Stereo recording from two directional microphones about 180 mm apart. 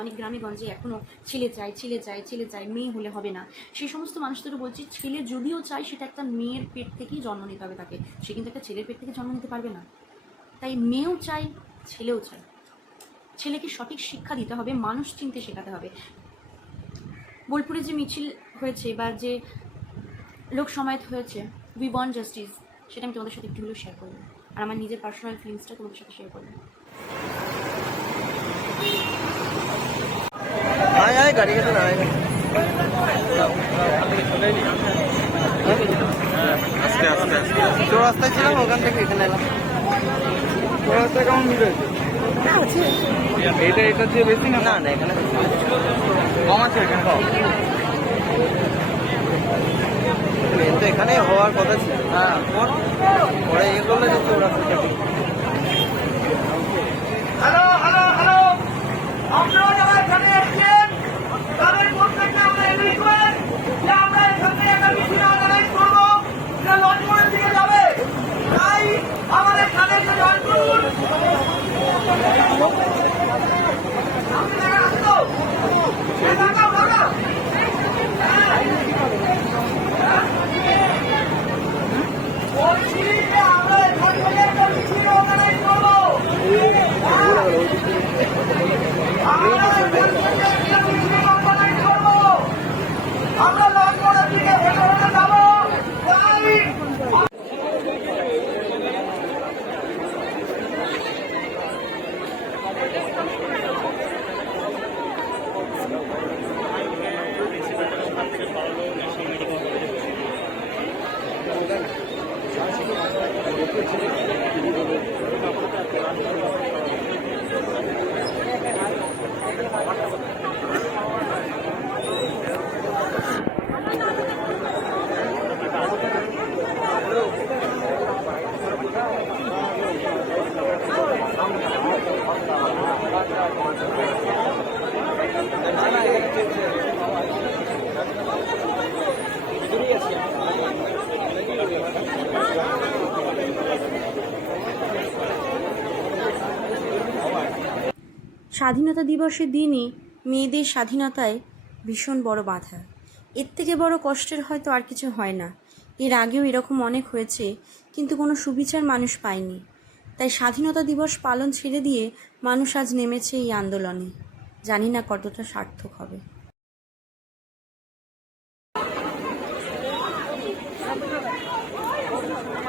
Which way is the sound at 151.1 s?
20° right (ahead or behind).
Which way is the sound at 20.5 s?
10° left (ahead or behind).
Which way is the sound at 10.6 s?
5° left (ahead or behind).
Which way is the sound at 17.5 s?
10° left (ahead or behind).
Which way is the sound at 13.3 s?
5° left (ahead or behind).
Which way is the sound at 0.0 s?
10° left (ahead or behind).